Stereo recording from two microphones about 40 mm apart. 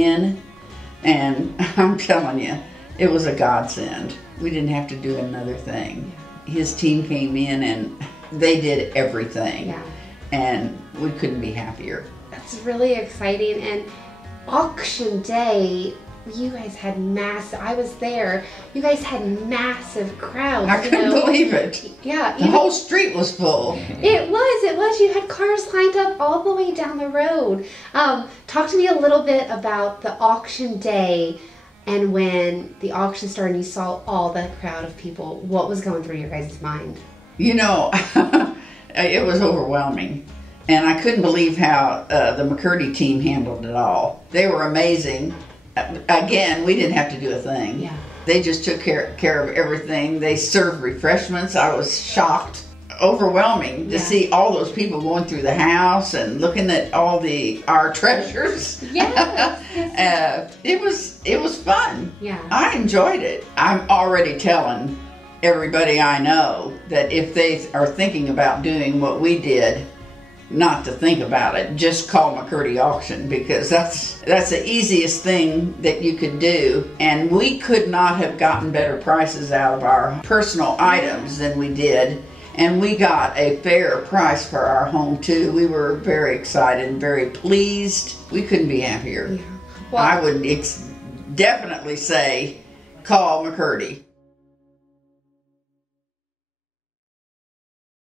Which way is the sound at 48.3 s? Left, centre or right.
Left.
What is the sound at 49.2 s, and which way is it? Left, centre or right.
Speech, centre.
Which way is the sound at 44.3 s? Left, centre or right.
Centre.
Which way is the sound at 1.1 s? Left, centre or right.
Centre.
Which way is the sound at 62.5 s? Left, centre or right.
Centre.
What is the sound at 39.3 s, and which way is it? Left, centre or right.
Speech, centre.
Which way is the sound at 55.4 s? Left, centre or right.
Left.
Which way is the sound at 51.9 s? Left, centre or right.
Centre.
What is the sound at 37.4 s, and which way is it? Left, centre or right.
A woman's voice, centre.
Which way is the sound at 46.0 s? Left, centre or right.
Centre.